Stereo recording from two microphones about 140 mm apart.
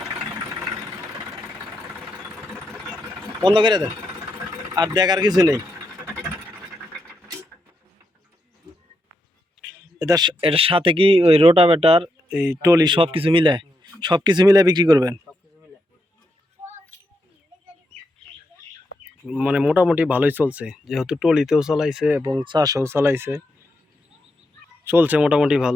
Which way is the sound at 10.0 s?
25° right (ahead or behind).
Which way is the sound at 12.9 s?
40° right (ahead or behind).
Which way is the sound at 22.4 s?
30° right (ahead or behind).